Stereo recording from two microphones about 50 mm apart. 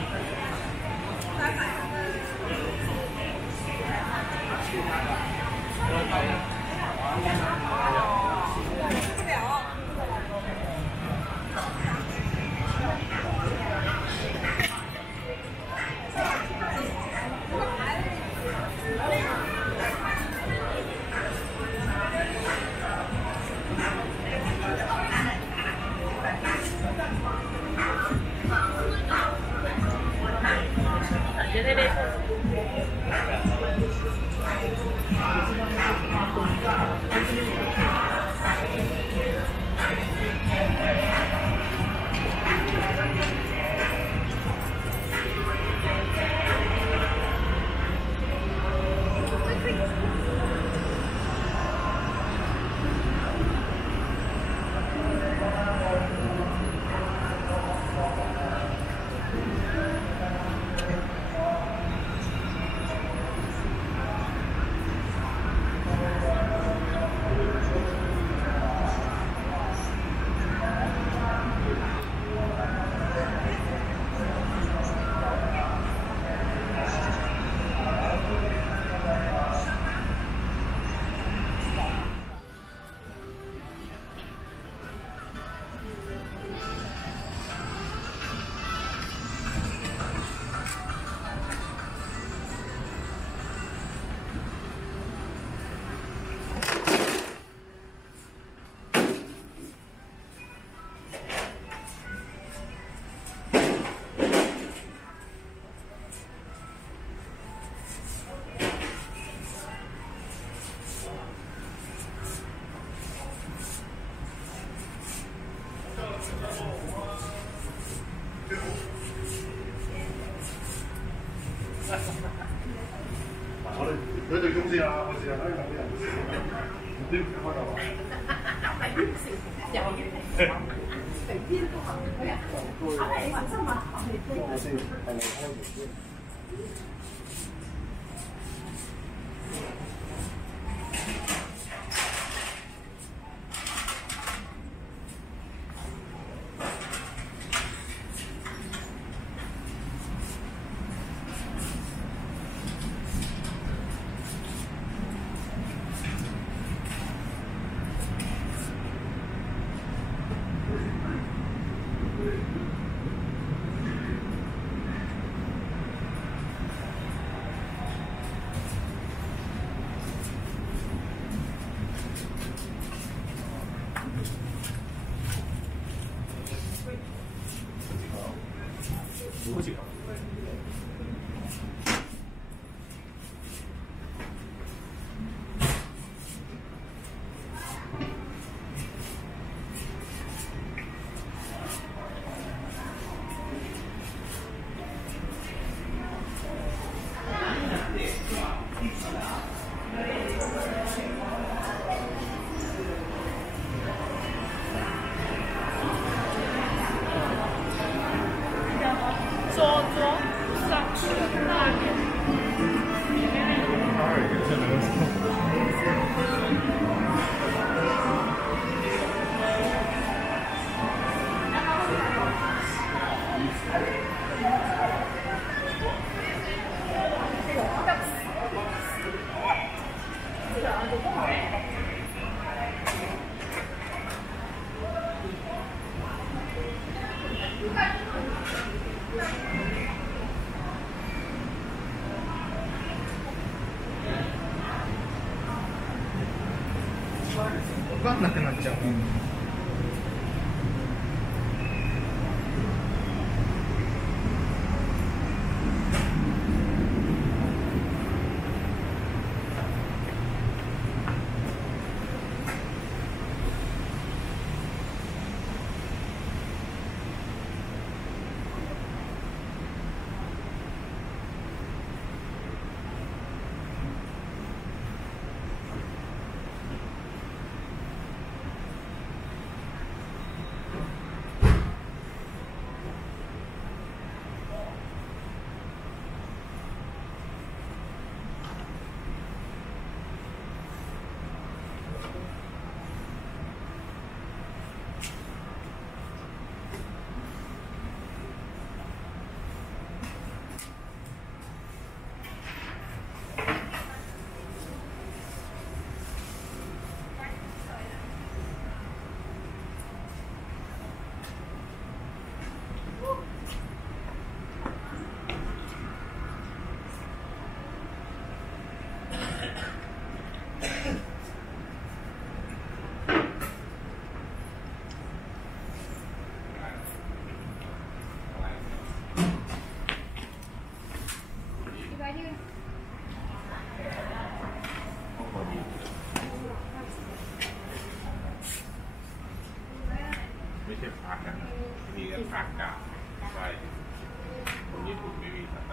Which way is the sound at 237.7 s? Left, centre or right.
Centre.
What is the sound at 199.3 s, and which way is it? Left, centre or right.
Music, centre.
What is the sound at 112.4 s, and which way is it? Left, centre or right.
Train, centre.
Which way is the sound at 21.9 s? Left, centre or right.
Centre.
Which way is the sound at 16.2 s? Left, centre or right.
Centre.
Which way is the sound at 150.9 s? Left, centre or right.
Centre.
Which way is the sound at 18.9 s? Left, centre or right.
Centre.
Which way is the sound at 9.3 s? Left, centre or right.
Centre.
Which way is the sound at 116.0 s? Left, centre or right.
Centre.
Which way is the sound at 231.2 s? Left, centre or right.
Right.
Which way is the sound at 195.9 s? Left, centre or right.
Centre.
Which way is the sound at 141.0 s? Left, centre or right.
Centre.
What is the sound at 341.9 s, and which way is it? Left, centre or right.
Music, centre.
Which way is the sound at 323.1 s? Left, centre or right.
Centre.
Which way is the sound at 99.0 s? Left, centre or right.
Centre.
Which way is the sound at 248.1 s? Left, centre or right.
Centre.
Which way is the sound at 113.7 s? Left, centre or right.
Centre.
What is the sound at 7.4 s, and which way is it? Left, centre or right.
Vehicle, centre.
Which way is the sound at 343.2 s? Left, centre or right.
Centre.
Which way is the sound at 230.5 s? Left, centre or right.
Centre.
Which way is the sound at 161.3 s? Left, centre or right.
Centre.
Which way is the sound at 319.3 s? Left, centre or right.
Right.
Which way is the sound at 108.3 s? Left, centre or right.
Centre.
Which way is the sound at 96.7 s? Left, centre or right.
Centre.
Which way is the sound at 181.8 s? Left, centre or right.
Centre.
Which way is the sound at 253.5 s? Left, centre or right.
Centre.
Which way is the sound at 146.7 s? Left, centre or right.
Centre.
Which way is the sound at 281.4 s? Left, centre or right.
Centre.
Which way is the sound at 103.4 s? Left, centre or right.
Centre.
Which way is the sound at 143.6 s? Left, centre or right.
Centre.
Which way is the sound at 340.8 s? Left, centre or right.
Centre.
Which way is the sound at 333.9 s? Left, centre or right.
Centre.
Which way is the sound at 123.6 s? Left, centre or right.
Centre.